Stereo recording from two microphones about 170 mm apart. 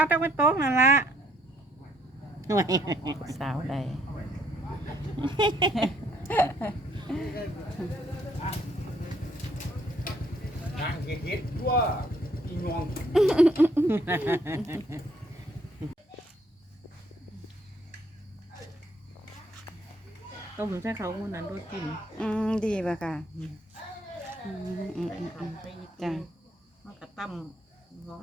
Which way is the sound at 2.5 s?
20° right (ahead or behind).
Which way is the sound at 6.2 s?
10° left (ahead or behind).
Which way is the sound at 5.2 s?
25° right (ahead or behind).